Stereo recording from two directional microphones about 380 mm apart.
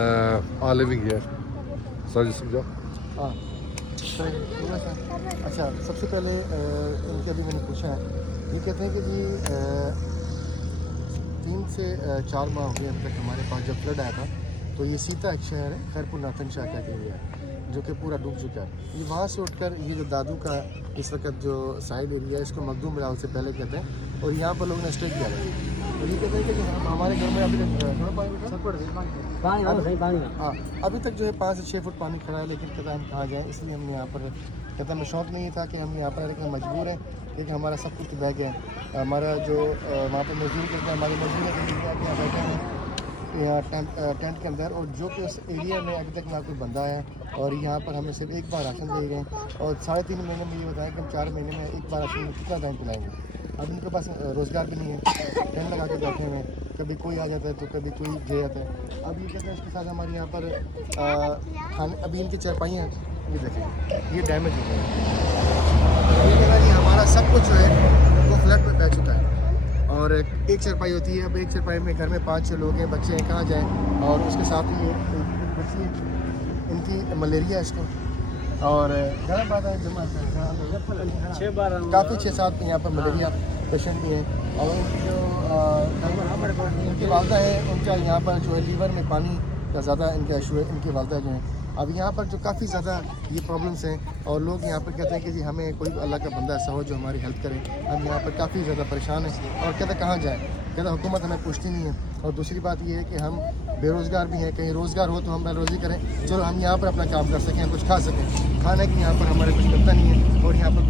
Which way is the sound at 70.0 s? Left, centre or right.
Centre.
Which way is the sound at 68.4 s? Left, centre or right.
Centre.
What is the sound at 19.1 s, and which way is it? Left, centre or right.
Speech, centre.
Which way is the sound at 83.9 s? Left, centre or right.
Centre.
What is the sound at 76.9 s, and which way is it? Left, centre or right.
Speech, centre.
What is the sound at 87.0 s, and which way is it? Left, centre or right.
Speech, centre.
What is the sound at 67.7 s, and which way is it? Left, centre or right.
Vehicle, right.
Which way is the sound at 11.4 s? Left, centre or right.
Centre.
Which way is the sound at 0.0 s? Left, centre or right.
Centre.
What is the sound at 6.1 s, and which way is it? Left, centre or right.
Speech, centre.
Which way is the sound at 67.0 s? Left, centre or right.
Centre.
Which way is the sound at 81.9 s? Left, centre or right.
Centre.